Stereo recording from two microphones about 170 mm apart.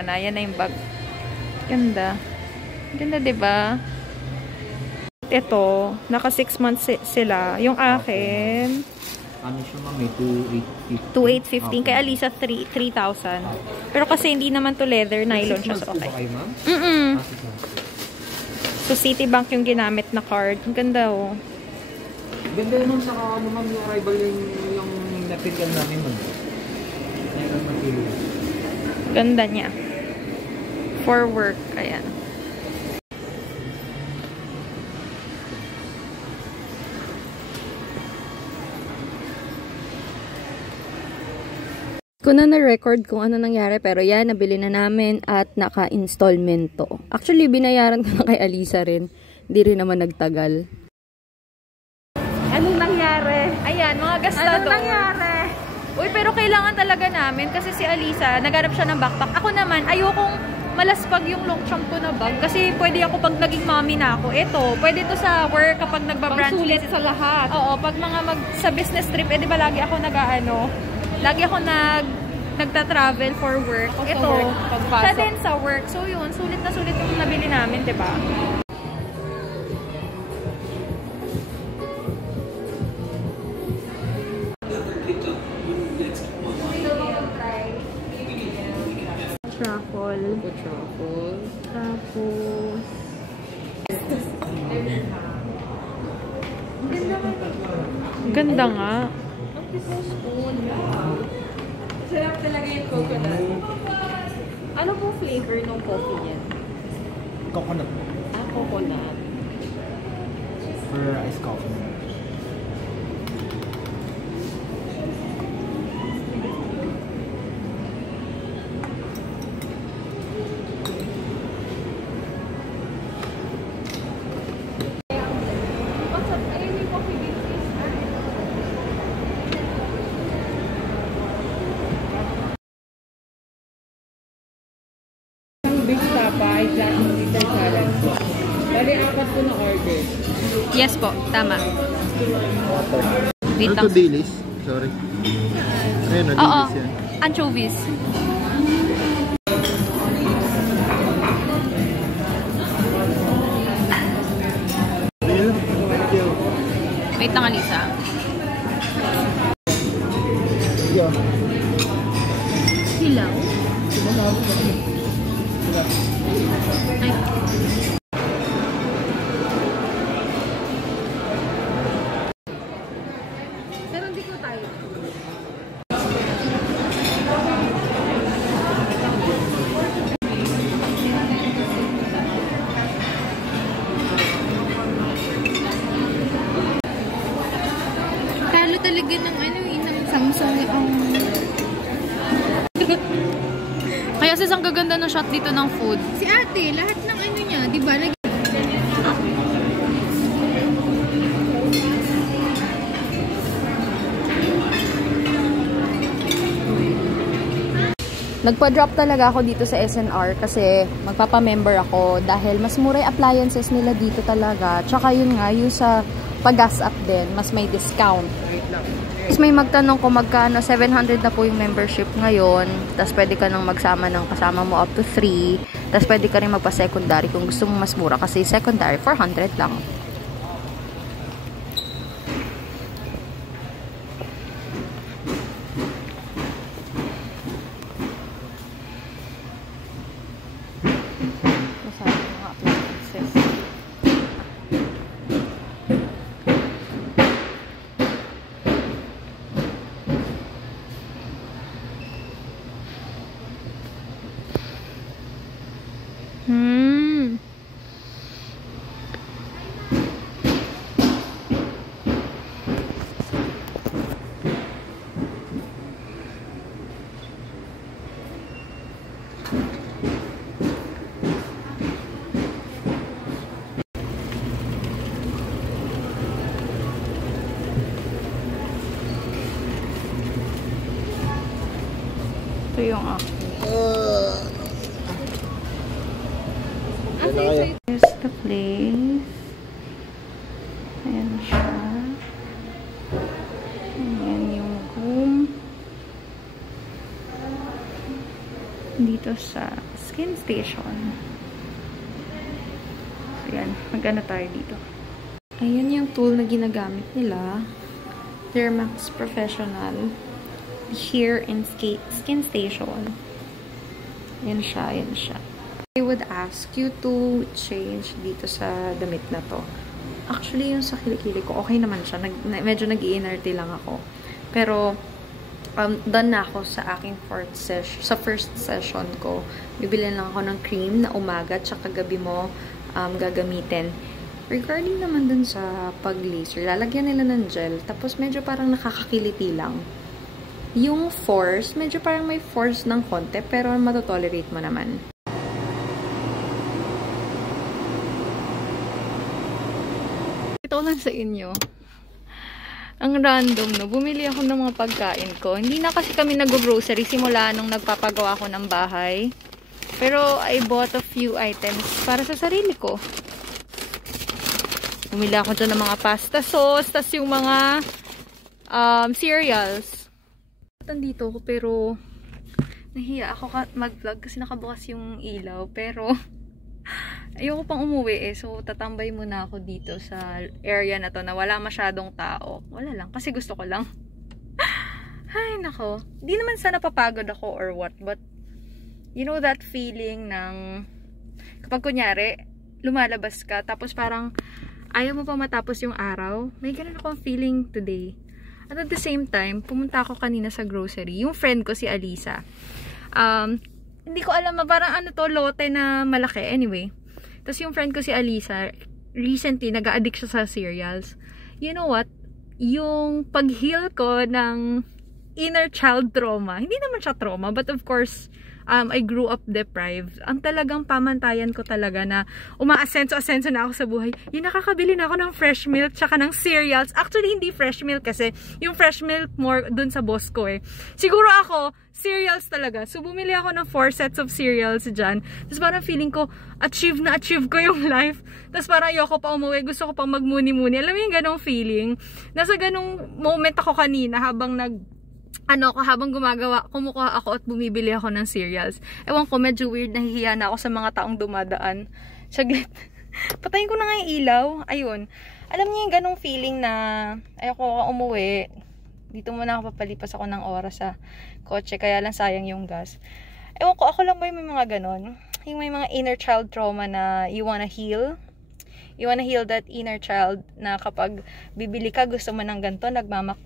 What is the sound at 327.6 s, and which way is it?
A woman's voice, 20° right (ahead or behind).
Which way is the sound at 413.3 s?
10° right (ahead or behind).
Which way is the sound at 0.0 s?
5° right (ahead or behind).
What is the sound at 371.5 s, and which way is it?
Speech, 10° right (ahead or behind).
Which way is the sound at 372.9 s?
10° right (ahead or behind).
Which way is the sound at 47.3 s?
25° left (ahead or behind).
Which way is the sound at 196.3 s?
80° right.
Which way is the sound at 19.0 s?
10° left (ahead or behind).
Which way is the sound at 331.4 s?
15° right (ahead or behind).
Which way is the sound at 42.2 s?
25° left (ahead or behind).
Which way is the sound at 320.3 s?
25° right (ahead or behind).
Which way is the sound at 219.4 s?
20° left (ahead or behind).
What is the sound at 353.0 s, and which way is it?
Speech, 5° right (ahead or behind).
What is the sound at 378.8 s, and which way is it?
A woman's voice, 10° right (ahead or behind).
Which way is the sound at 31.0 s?
10° left (ahead or behind).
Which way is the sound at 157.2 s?
5° right (ahead or behind).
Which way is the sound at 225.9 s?
20° left (ahead or behind).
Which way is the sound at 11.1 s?
10° left (ahead or behind).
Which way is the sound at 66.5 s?
45° right (ahead or behind).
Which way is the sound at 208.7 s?
20° left (ahead or behind).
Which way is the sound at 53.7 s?
10° left (ahead or behind).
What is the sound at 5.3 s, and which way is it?
Speech, 10° left (ahead or behind).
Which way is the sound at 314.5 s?
5° right (ahead or behind).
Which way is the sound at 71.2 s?
Centre (ahead or behind).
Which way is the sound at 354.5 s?
15° right (ahead or behind).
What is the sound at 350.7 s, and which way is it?
A woman's voice, centre (ahead or behind).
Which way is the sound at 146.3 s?
5° right (ahead or behind).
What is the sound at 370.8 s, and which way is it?
A woman's voice, 25° right (ahead or behind).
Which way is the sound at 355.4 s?
Centre (ahead or behind).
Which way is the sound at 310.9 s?
Centre (ahead or behind).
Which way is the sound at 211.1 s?
35° left (ahead or behind).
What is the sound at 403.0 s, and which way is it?
Speech, 5° right (ahead or behind).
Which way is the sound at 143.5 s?
Centre (ahead or behind).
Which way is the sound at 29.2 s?
5° left (ahead or behind).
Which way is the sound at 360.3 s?
10° left (ahead or behind).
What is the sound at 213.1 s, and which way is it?
A woman's voice, 25° left (ahead or behind).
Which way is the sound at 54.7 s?
20° right (ahead or behind).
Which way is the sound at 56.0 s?
5° left (ahead or behind).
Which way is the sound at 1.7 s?
Centre (ahead or behind).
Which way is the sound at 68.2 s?
Centre (ahead or behind).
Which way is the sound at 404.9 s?
5° right (ahead or behind).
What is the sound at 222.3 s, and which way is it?
A woman's voice, 20° left (ahead or behind).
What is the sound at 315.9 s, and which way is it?
Speech, 20° right (ahead or behind).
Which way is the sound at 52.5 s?
15° right (ahead or behind).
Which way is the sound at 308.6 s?
Centre (ahead or behind).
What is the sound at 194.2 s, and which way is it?
A woman's voice, centre (ahead or behind).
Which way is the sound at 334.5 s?
20° right (ahead or behind).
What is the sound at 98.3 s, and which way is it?
A woman's voice, 5° right (ahead or behind).